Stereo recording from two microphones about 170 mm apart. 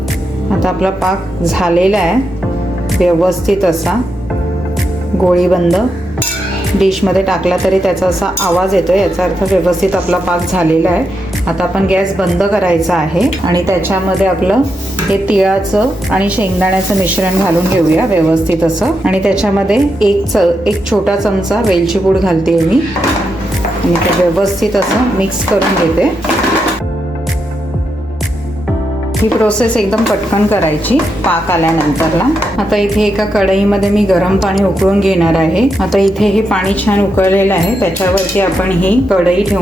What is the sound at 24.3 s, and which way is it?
A woman's voice, centre (ahead or behind).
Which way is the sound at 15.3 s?
5° right (ahead or behind).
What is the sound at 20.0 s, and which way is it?
A woman's voice, centre (ahead or behind).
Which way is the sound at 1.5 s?
5° right (ahead or behind).